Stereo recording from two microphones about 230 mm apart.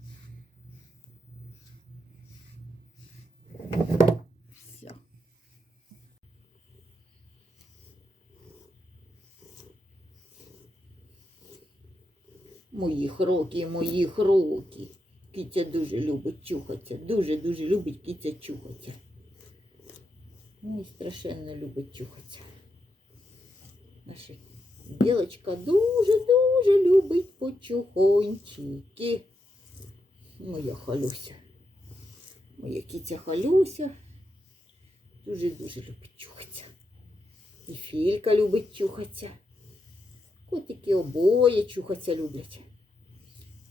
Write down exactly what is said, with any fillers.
Все. Мої хрокі, мої хрокі. Киця дуже любить чухатися. Дуже-дуже любить киця чухатися. Ну і страшенно любить чухатися. Наша білочка дуже-дуже любить почухончики. Моя халюся. Моя киця халюся. Дуже-дуже любить чухатися. І Філька любить чухатися. Котики обоє чухатися люблять.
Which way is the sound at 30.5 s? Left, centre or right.
Right.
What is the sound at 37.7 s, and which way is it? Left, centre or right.
Speech, right.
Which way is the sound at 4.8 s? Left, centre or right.
Left.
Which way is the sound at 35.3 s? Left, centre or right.
Right.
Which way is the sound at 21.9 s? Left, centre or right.
Right.